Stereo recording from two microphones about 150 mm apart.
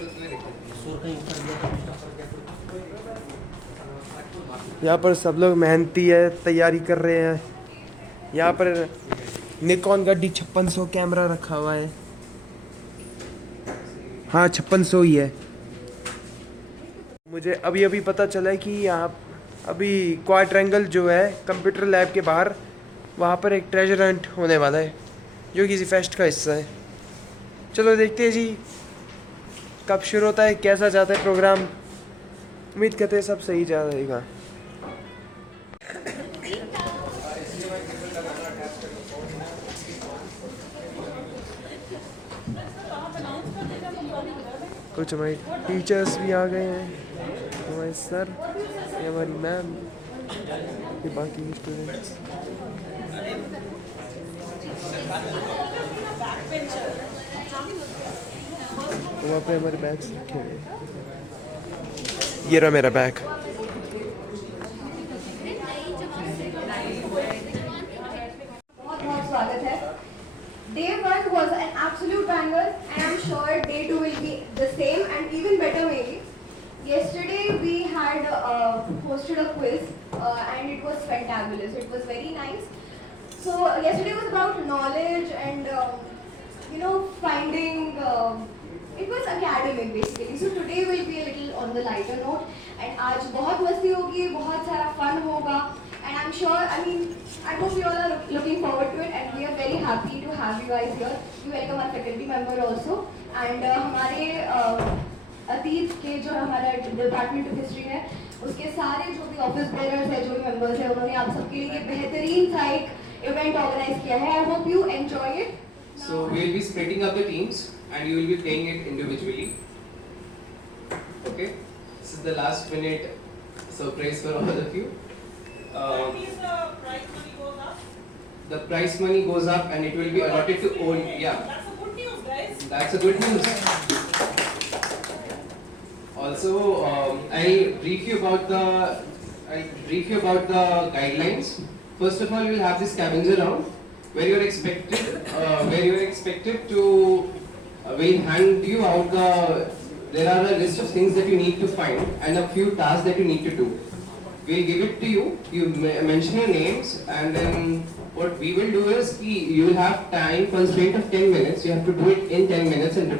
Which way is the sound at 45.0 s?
5° left (ahead or behind).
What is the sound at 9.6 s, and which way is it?
Speech, 25° right (ahead or behind).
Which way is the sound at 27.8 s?
5° right (ahead or behind).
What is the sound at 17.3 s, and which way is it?
Speech, 10° right (ahead or behind).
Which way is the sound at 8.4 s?
5° right (ahead or behind).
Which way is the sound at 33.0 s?
20° right (ahead or behind).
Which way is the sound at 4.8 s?
35° right (ahead or behind).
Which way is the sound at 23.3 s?
10° right (ahead or behind).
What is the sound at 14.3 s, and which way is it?
Speech, 30° right (ahead or behind).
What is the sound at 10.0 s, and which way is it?
Speech, 40° right (ahead or behind).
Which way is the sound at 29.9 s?
5° right (ahead or behind).